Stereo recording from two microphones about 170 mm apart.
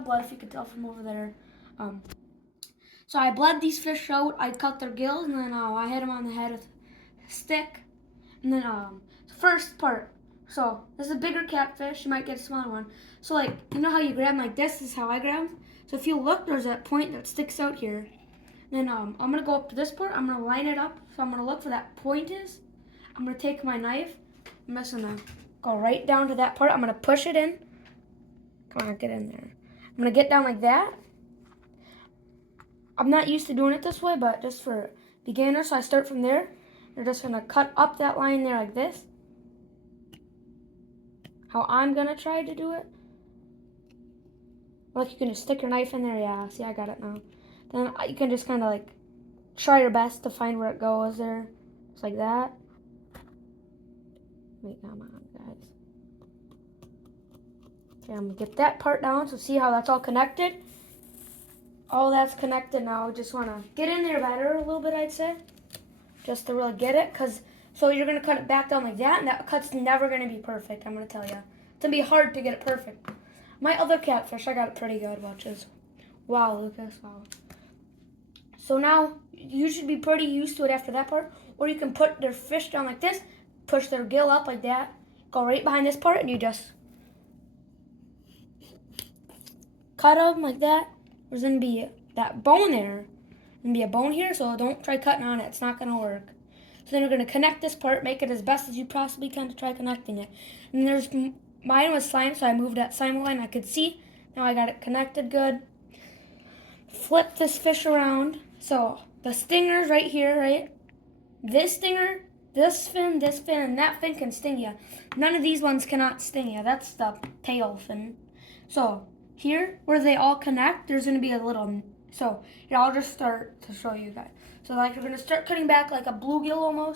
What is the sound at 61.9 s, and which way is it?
A woman's voice, 45° right (ahead or behind).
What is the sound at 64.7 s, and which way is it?
A woman's voice, 35° right (ahead or behind).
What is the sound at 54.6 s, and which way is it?
A woman's voice, 25° right (ahead or behind).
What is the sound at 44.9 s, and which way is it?
A woman's voice, 35° right (ahead or behind).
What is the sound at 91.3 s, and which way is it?
A woman's voice, 40° right (ahead or behind).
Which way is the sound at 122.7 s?
55° right (ahead or behind).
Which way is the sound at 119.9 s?
60° right (ahead or behind).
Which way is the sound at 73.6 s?
45° right (ahead or behind).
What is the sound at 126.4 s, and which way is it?
A woman's voice, 15° right (ahead or behind).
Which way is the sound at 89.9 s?
30° right (ahead or behind).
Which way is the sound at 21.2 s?
35° right (ahead or behind).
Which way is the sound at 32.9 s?
45° right (ahead or behind).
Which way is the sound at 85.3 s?
35° right (ahead or behind).